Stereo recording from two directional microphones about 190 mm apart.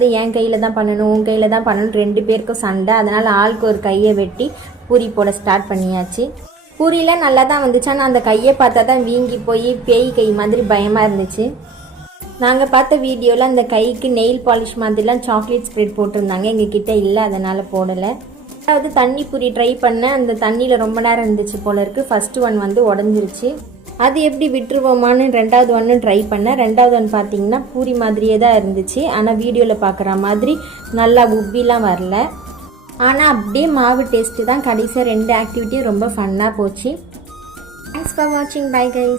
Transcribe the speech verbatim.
என் கையில் தான் பண்ணணும் உன் கையில் தான் பண்ணணும் ரெண்டு பேருக்கும் சண்டை. அதனால் ஆளுக்கு ஒரு கையை வெட்டி பூரி போட ஸ்டார்ட் பண்ணியாச்சு. பூரியில் நல்லா தான் வந்துச்சு. ஆனால் அந்த கையை பார்த்தா தான் வீங்கி போய் பேய் கை மாதிரி பயமாக இருந்துச்சு. நாங்கள் பார்த்த வீடியோவில் அந்த கைக்கு நெயில் பாலிஷ் மாதிரிலாம் சாக்லேட் ஸ்ப்ரெட் போட்டிருந்தாங்க. எங்கள் கிட்டே இல்லை, அதனால் போடலை. அதாவது தண்ணி பூரி ட்ரை பண்ண அந்த தண்ணியில் ரொம்ப நேரம் இருந்துச்சு போல இருக்குது. ஃபஸ்ட்டு ஒன் வந்து உடஞ்சிருச்சு. அது எப்படி விட்டுருவோமான்னு ரெண்டாவது ஒன்று ட்ரை பண்ணேன். ரெண்டாவது ஒன் பார்த்தீங்கன்னா பூரி மாதிரியே தான் இருந்துச்சு. ஆனால் வீடியோவில் பார்க்குற மாதிரி நல்லா உப்பிலாம் வரல. ஆனால் அப்படியே மாவு டேஸ்ட்டு தான். கடைசியாக ரெண்டு ஆக்டிவிட்டியும் ரொம்ப ஃபன்னாக போச்சு. தேங்க்ஸ் ஃபார் வாட்சிங். Bye guys.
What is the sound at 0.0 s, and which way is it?
A woman's voice, 25° right (ahead or behind).